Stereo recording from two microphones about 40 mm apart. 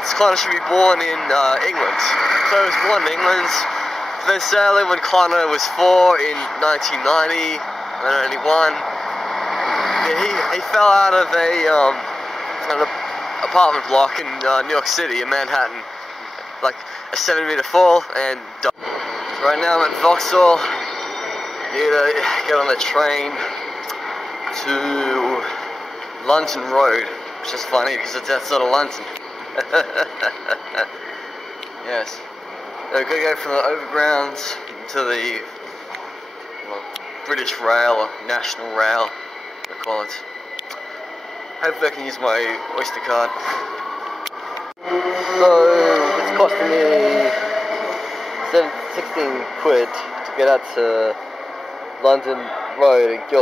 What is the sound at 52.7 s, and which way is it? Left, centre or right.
Speech, centre.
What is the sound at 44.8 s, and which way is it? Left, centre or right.
Speech, centre.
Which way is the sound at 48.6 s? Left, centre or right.
Centre.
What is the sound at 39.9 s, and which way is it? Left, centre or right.
Speech, left.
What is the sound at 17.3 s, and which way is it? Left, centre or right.
Speech, centre.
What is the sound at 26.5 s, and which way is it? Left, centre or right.
Speech, centre.